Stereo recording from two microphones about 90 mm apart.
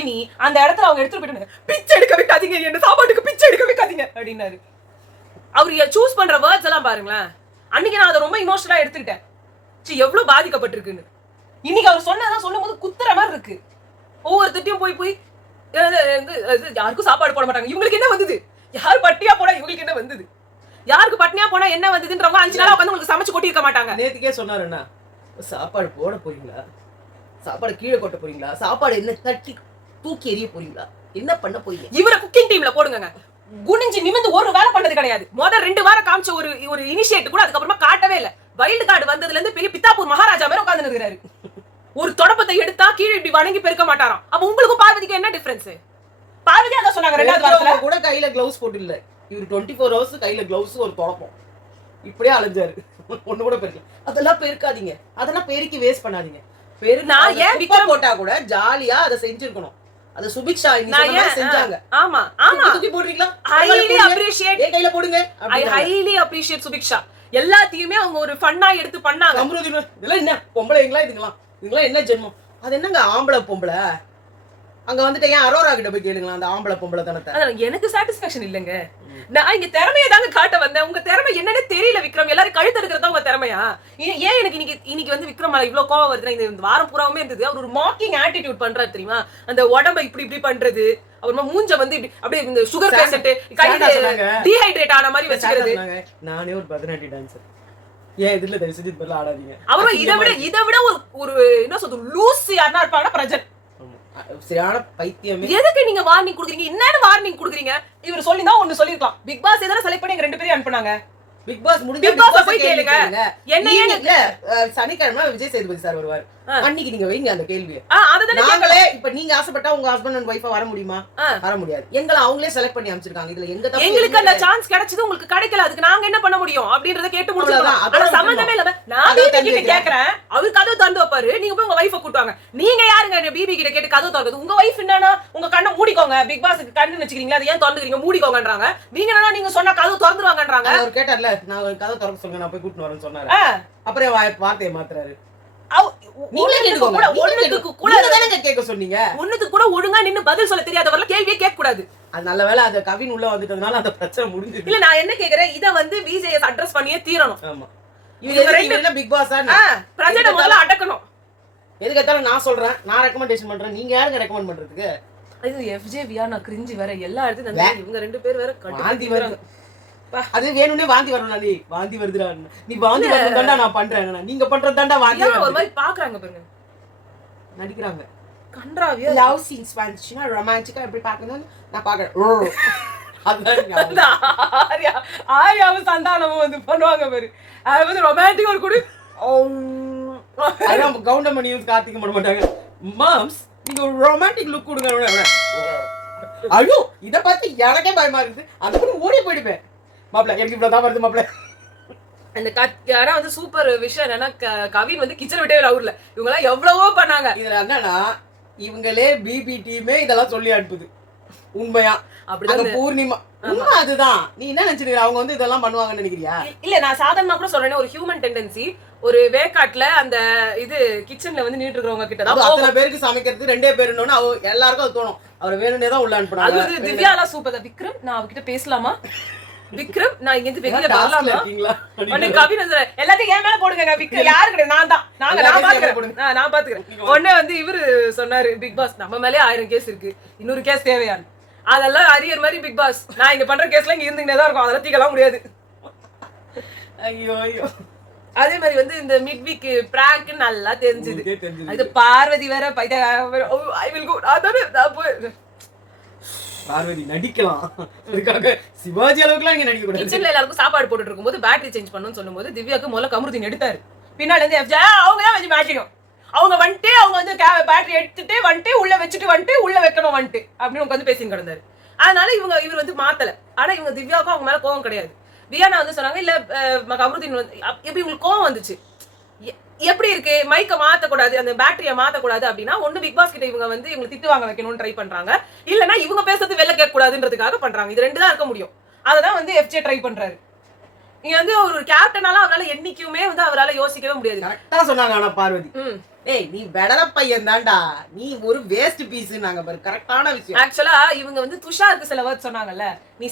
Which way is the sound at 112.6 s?
20° right (ahead or behind).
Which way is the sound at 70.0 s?
55° left (ahead or behind).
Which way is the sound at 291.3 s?
15° right (ahead or behind).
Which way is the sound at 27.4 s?
55° left (ahead or behind).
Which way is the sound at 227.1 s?
Centre (ahead or behind).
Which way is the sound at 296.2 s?
50° left (ahead or behind).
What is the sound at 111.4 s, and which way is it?
A woman's voice, 55° left (ahead or behind).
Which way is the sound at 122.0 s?
50° left (ahead or behind).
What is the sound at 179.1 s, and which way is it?
A woman's voice, 50° left (ahead or behind).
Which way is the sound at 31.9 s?
20° right (ahead or behind).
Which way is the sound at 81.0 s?
25° right (ahead or behind).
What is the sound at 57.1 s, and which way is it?
A woman's voice, 20° right (ahead or behind).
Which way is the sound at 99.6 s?
20° right (ahead or behind).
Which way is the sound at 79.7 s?
Centre (ahead or behind).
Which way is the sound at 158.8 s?
50° left (ahead or behind).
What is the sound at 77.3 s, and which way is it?
Speech, 20° right (ahead or behind).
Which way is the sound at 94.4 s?
15° right (ahead or behind).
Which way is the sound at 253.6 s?
20° right (ahead or behind).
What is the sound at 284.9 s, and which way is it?
A woman's voice, 20° right (ahead or behind).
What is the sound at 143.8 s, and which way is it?
A woman's voice, 45° left (ahead or behind).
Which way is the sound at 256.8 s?
50° left (ahead or behind).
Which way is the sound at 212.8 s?
55° left (ahead or behind).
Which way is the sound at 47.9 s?
50° left (ahead or behind).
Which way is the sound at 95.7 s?
45° left (ahead or behind).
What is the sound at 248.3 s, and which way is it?
A woman's voice, 30° right (ahead or behind).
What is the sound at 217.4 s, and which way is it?
A woman's voice, 20° right (ahead or behind).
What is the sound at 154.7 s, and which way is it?
A woman's voice, 20° right (ahead or behind).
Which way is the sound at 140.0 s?
20° right (ahead or behind).